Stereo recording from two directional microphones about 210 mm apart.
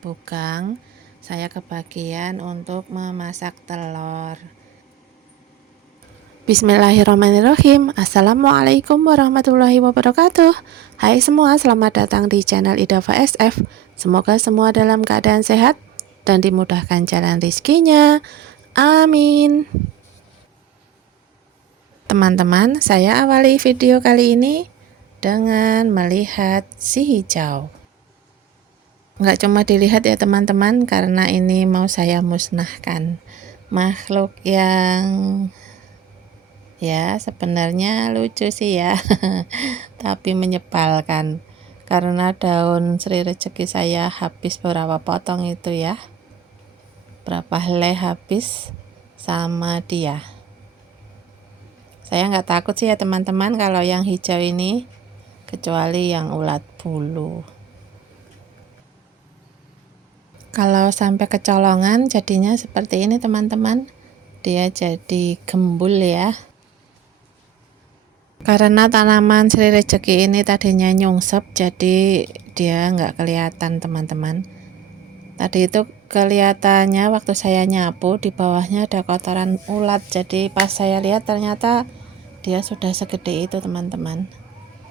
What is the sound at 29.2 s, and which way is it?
Speech, 45° right (ahead or behind).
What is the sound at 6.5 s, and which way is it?
A woman's voice, 50° right (ahead or behind).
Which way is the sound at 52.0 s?
25° right (ahead or behind).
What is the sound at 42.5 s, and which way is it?
Speech, 25° right (ahead or behind).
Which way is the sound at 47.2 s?
25° right (ahead or behind).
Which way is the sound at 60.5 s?
40° right (ahead or behind).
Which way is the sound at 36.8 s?
35° right (ahead or behind).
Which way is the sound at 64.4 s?
30° right (ahead or behind).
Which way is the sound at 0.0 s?
45° right (ahead or behind).